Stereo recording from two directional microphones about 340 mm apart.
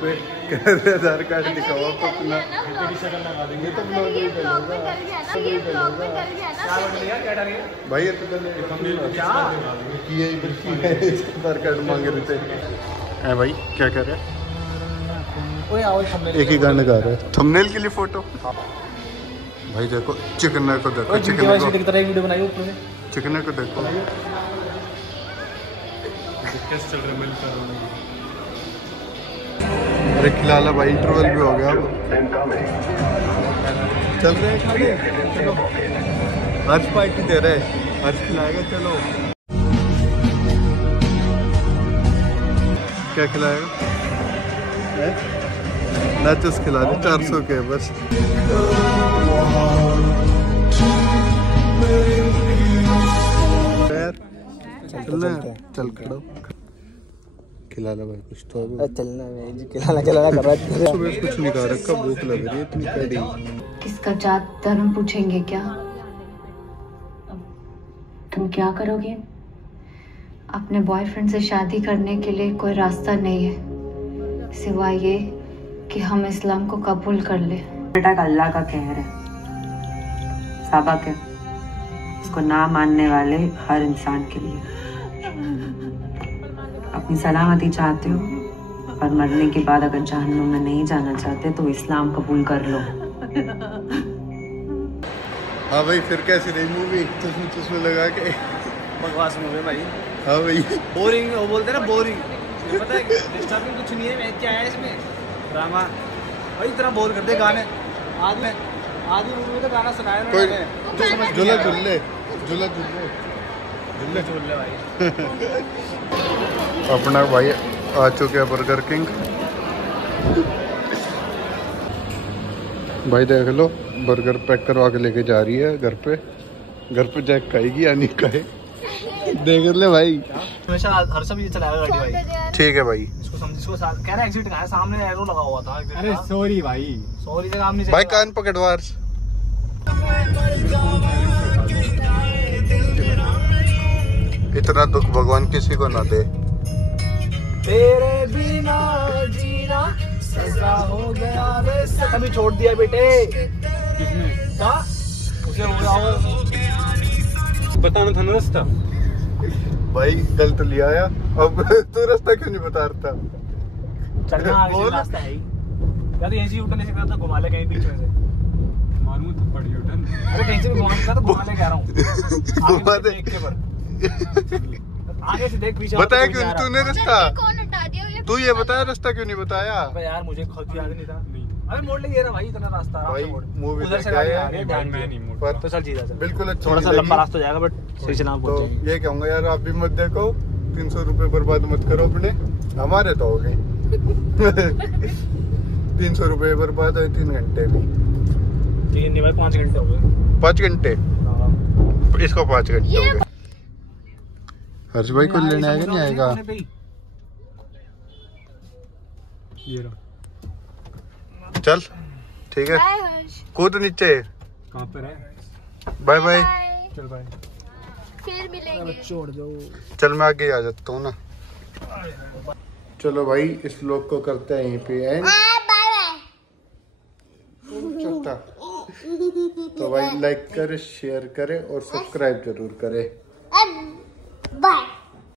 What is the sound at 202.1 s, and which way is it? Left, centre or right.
Speech, centre.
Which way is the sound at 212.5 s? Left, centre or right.
Centre.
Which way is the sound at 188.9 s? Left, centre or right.
Centre.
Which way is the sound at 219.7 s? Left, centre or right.
Centre.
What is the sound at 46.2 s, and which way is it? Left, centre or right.
Speech, centre.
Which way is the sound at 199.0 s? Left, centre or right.
Left.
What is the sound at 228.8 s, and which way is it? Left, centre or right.
Laughter, centre.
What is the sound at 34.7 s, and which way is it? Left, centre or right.
Speech, left.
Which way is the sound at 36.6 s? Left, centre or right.
Centre.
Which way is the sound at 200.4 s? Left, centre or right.
Centre.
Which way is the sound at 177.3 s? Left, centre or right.
Right.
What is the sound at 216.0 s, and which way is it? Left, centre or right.
Speech, centre.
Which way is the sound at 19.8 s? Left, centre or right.
Centre.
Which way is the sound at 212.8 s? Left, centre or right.
Right.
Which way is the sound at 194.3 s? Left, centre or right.
Centre.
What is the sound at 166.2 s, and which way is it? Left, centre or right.
Speech, centre.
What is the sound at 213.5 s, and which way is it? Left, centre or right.
Speech, centre.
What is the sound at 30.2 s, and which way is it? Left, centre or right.
Speech, centre.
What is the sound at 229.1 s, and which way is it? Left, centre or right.
Speech, centre.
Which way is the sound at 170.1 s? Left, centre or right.
Centre.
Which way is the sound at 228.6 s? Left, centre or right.
Centre.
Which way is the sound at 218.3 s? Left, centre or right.
Right.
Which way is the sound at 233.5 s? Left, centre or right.
Centre.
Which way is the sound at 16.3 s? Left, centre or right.
Centre.